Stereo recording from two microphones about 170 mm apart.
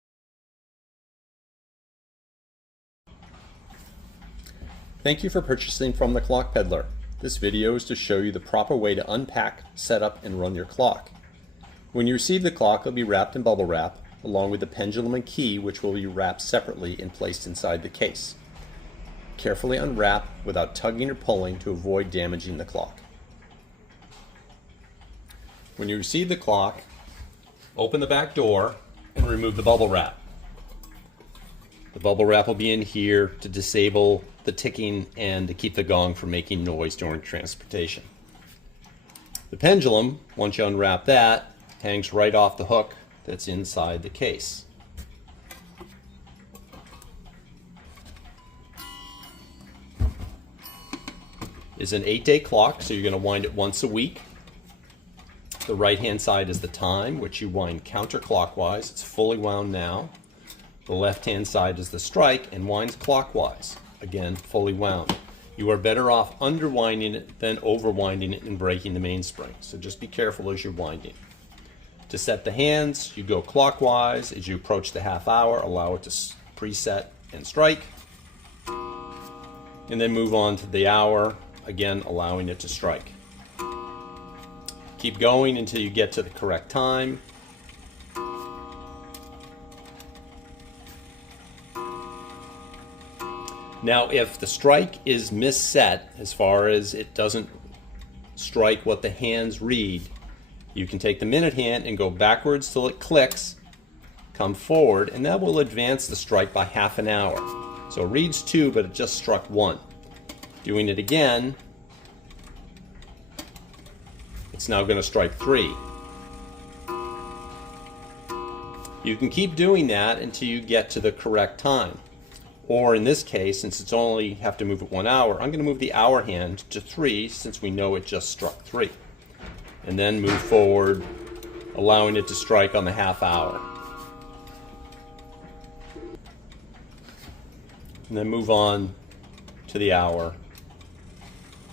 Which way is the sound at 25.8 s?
30° left (ahead or behind).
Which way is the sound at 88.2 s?
10° left (ahead or behind).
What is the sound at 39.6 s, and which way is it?
Speech, 55° left (ahead or behind).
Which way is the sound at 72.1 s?
45° left (ahead or behind).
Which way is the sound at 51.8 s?
50° left (ahead or behind).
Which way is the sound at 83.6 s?
5° left (ahead or behind).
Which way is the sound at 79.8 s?
45° left (ahead or behind).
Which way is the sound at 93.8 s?
45° left (ahead or behind).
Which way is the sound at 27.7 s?
45° left (ahead or behind).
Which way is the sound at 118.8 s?
50° left (ahead or behind).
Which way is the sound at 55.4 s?
45° left (ahead or behind).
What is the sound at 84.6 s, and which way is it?
Speech, 45° left (ahead or behind).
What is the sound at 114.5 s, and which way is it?
Speech, 50° left (ahead or behind).